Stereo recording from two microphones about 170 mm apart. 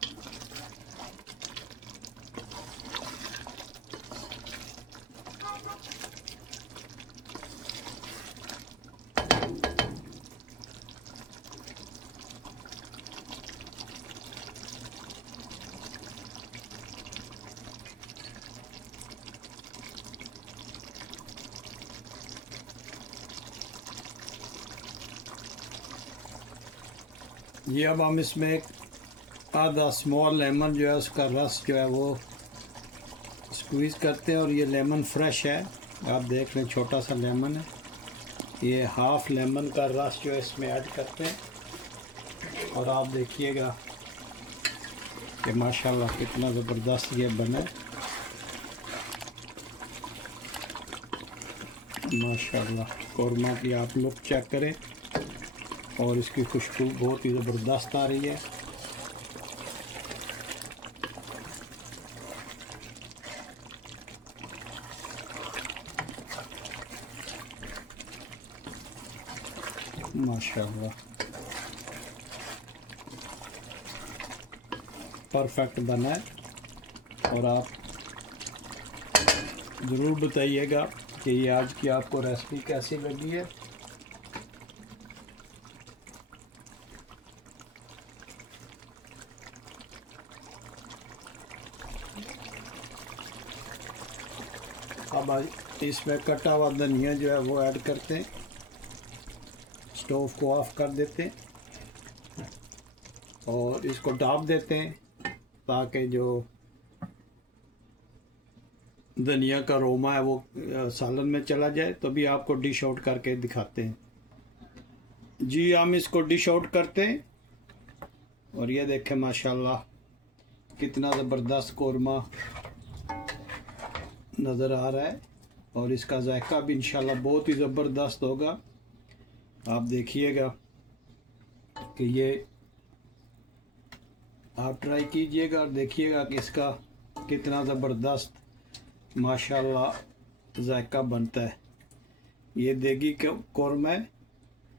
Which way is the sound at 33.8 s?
55° left (ahead or behind).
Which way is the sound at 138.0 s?
60° left (ahead or behind).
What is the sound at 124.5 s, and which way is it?
Speech, 60° left (ahead or behind).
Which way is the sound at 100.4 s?
90° left.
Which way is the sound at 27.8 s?
65° left (ahead or behind).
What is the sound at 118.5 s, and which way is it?
Speech, 55° left (ahead or behind).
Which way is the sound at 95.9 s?
65° left (ahead or behind).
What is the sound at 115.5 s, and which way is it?
Speech, 55° left (ahead or behind).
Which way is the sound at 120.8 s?
60° left (ahead or behind).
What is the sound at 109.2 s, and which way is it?
Speech, 70° left (ahead or behind).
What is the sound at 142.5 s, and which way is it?
Speech, 60° left (ahead or behind).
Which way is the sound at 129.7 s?
60° left (ahead or behind).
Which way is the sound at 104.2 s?
65° left (ahead or behind).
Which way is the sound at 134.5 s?
65° left (ahead or behind).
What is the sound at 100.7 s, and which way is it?
Speech, 70° left (ahead or behind).